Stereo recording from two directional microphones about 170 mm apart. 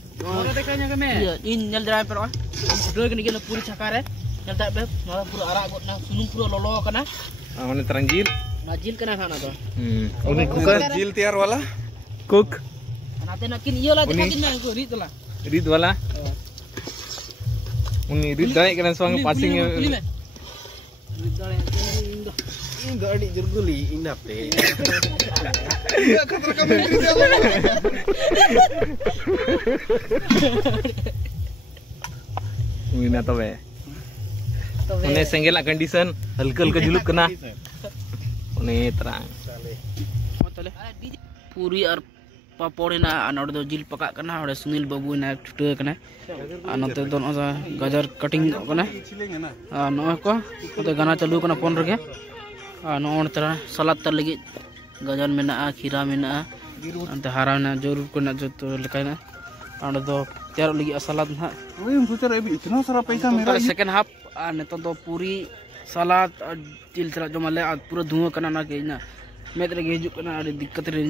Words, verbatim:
Orang tekannya kami. Iya, ini nyal jalan perah. Dua kena gila puri cakar eh. Nyal tak beb, nyal pura arak got na sunung pura lolo kana. Ah, mana terang jil? Na jil kana kana tu. Hmm. Ini kuka jil tiar wala? Cook. Nanti nak kin iya lah, kin nak aku rit lah. Rit wala? Ini rit dah ikan suang passing. Rit dah enggak. Enggak adik jurguli inap eh. Enggak kata kamu rit dah. Ini apa be? Ini senggel lah condition, hal-hal juluk kena. Ini terang. Puri ar papor na, anak itu jil pakak kena, ada Sunil Babu na cuta kena. Anak itu don asa gajar cutting kena. Anak aku, itu gana calu kena pon rege. Anak orang terang salat terlagi gajar mena, kira mena, ante haram na jorur kena joto lekai na. Anak itu tiar lagi salat na. Wih, muncul ebi, ikhna sarap paisa merah. Second half, ane tonto puri salat, jil cerak jomale, pura dunga kena nak kena. Meter kejuk kena ada dikkat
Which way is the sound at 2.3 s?
10° left (ahead or behind).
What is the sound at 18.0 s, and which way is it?
Speech, 5° left (ahead or behind).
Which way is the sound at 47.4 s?
Centre (ahead or behind).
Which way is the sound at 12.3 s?
15° left (ahead or behind).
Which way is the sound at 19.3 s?
70° left (ahead or behind).